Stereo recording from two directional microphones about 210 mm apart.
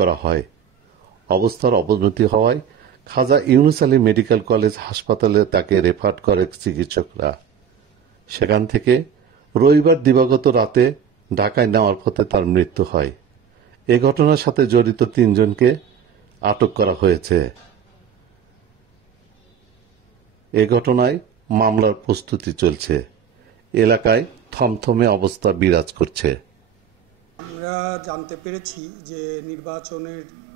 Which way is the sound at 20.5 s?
50° right (ahead or behind).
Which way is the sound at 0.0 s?
50° right (ahead or behind).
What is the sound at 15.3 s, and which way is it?
Speech, 50° right (ahead or behind).